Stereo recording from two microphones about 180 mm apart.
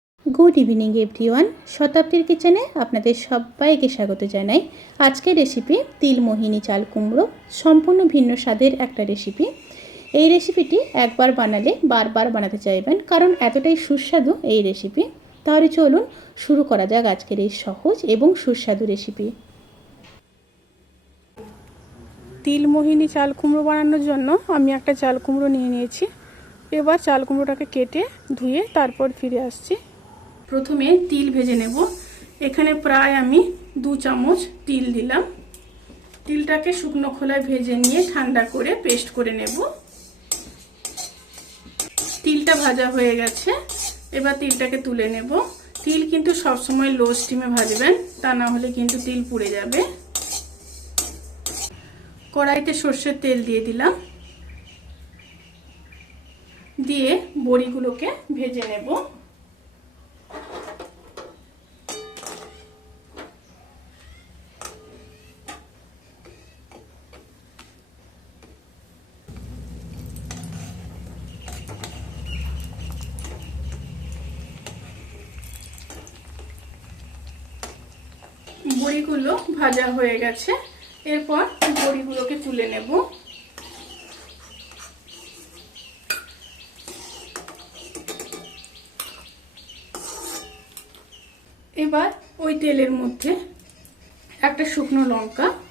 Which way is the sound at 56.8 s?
65° right (ahead or behind).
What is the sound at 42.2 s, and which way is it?
A woman's voice, 65° right (ahead or behind).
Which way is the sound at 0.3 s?
20° right (ahead or behind).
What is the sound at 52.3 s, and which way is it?
A woman's voice, 65° right (ahead or behind).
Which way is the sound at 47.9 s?
65° right (ahead or behind).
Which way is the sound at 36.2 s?
65° right (ahead or behind).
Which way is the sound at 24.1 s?
15° left (ahead or behind).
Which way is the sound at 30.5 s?
65° right (ahead or behind).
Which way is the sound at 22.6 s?
15° left (ahead or behind).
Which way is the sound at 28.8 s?
20° left (ahead or behind).